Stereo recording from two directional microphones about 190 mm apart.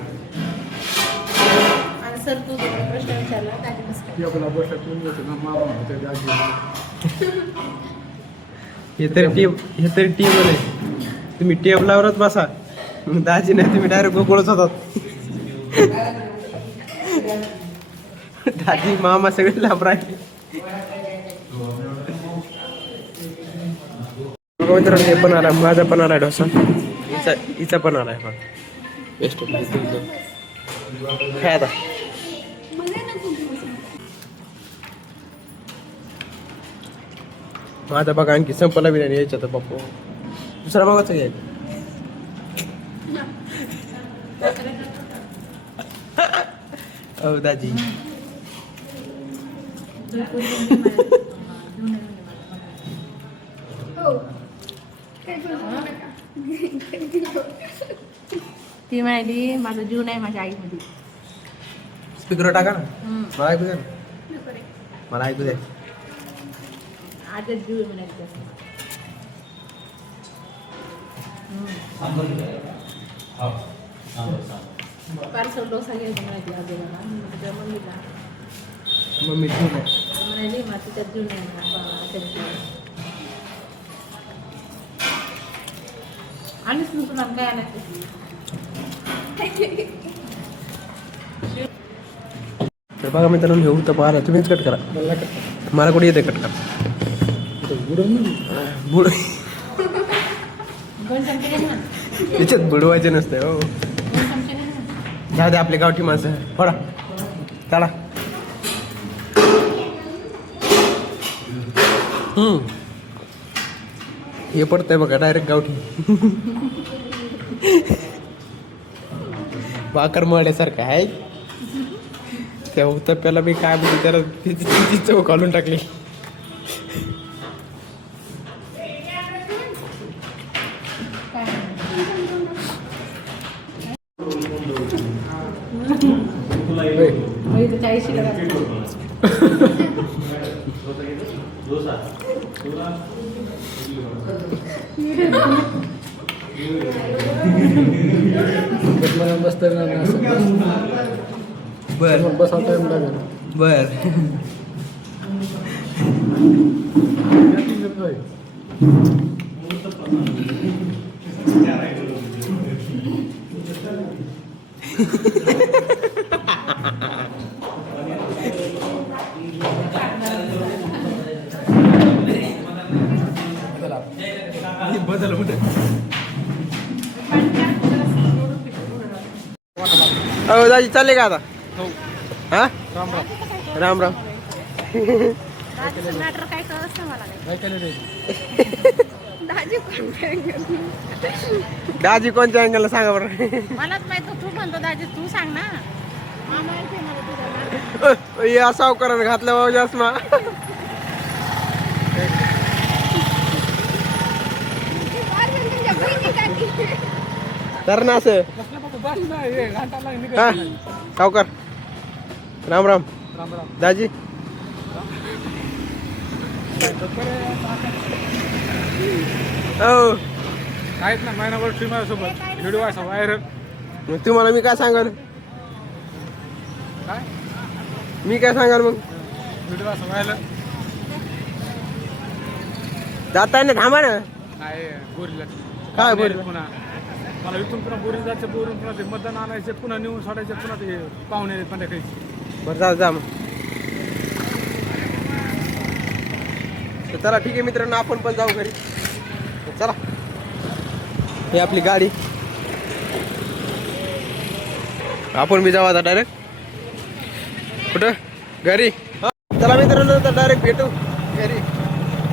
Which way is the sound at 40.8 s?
40° left (ahead or behind).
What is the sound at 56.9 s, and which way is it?
Speech, 45° left (ahead or behind).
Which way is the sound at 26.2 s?
5° left (ahead or behind).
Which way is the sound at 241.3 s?
10° right (ahead or behind).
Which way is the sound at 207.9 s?
10° right (ahead or behind).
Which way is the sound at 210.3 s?
10° left (ahead or behind).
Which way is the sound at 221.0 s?
5° right (ahead or behind).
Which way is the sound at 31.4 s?
Centre (ahead or behind).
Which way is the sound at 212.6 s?
5° left (ahead or behind).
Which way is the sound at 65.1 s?
20° left (ahead or behind).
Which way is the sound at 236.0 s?
20° left (ahead or behind).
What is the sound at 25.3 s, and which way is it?
Speech, 15° right (ahead or behind).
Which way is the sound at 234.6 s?
5° right (ahead or behind).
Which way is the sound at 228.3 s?
5° left (ahead or behind).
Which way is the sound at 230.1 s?
Centre (ahead or behind).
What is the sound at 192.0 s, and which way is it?
A man's voice, 5° right (ahead or behind).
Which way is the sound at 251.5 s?
20° left (ahead or behind).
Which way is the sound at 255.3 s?
10° right (ahead or behind).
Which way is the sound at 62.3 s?
15° left (ahead or behind).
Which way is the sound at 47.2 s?
40° left (ahead or behind).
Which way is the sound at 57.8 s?
45° left (ahead or behind).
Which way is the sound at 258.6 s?
Centre (ahead or behind).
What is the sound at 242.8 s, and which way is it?
Speech, 10° left (ahead or behind).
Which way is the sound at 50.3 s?
40° left (ahead or behind).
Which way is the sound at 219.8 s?
10° left (ahead or behind).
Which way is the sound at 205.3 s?
40° right (ahead or behind).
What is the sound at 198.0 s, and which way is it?
Speech, centre (ahead or behind).